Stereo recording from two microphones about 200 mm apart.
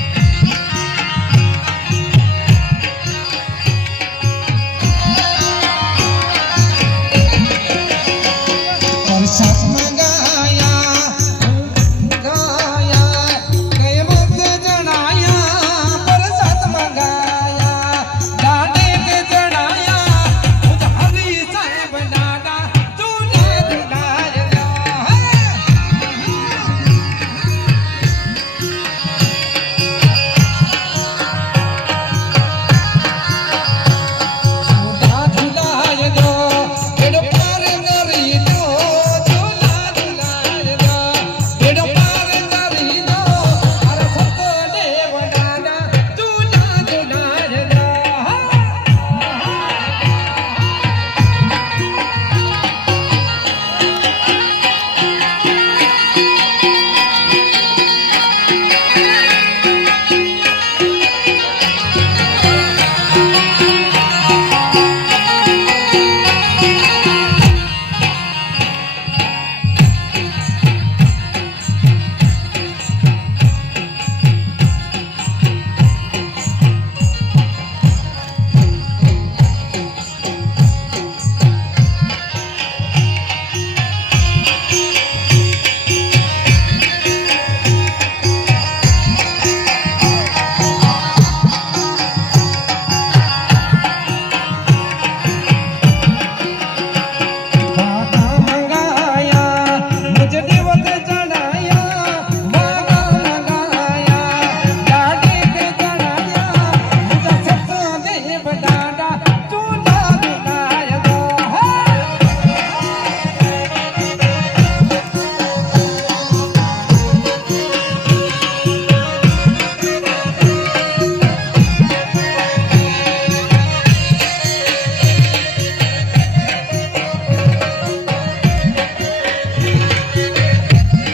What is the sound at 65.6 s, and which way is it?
Music, 45° right (ahead or behind).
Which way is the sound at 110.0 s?
10° right (ahead or behind).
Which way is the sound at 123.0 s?
60° left (ahead or behind).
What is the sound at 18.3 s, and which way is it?
Music, centre (ahead or behind).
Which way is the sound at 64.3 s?
45° right (ahead or behind).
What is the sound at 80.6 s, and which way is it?
Music, 25° right (ahead or behind).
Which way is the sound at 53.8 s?
35° right (ahead or behind).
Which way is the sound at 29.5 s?
40° left (ahead or behind).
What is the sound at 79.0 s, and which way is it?
Music, 45° right (ahead or behind).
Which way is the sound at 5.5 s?
10° right (ahead or behind).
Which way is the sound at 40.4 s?
40° left (ahead or behind).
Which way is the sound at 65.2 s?
45° right (ahead or behind).